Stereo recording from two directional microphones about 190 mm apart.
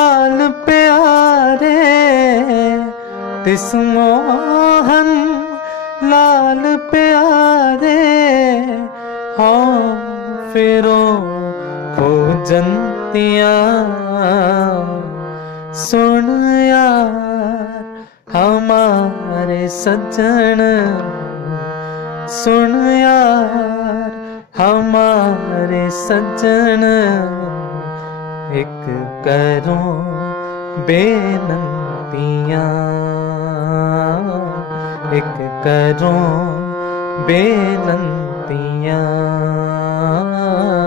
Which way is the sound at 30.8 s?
55° left (ahead or behind).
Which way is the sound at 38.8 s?
50° left (ahead or behind).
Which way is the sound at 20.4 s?
55° left (ahead or behind).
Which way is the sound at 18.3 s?
55° left (ahead or behind).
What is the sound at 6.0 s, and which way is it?
Music, 45° left (ahead or behind).